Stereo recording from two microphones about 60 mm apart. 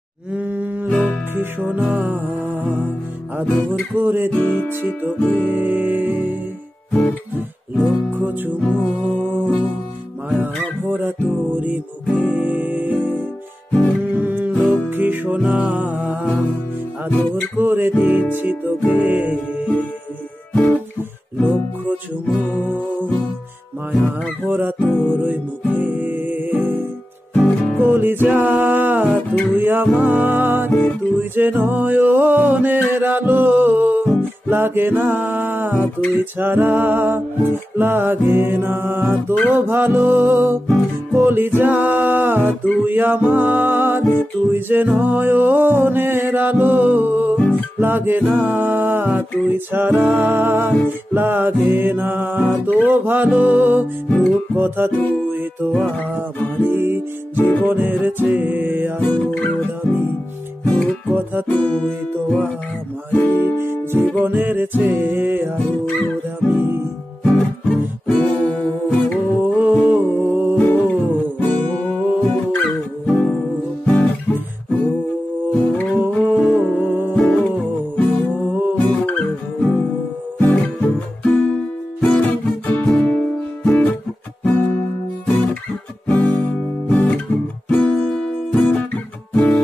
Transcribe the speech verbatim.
লক্ষ্মী সোনা আদর করে দিচ্ছি তোকে, লক্ষ চুমো মায়া ভরা তোরি মুখে। লক্ষ্মী সোনা আদর করে দিচ্ছি তোকে, লক্ষ চুমো মায়া ভরা তোর ওই মুখে। কলিজা তুই আমার, তুই যে নয়নের আলো, লাগে না তুই ছাড়া, লাগে না তো ভালো। কলিজা তুই আমার, তুই যে নয়নের আলো, লাগে না তুই ছাড়া, লাগে না তো ভালো। রূপ কথা তুই তো আমারই জীবনের চেয়ে আরো দামি, রূপ কথা তুই তো আমারই জীবনের চেয়ে আরো দামি।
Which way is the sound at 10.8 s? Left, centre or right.
Right.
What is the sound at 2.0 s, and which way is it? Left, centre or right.
Music, right.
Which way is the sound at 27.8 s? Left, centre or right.
Right.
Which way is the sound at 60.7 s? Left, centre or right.
Centre.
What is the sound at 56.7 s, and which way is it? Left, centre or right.
Music, right.